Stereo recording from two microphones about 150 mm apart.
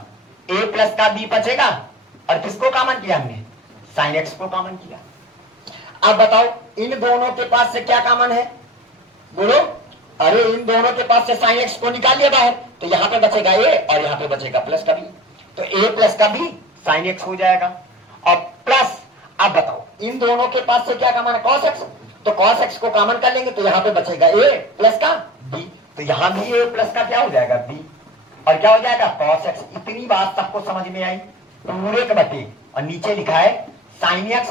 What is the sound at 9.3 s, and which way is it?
Speech, 45° right (ahead or behind).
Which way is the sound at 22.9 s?
35° right (ahead or behind).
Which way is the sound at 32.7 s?
10° left (ahead or behind).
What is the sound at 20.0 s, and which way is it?
Speech, 30° right (ahead or behind).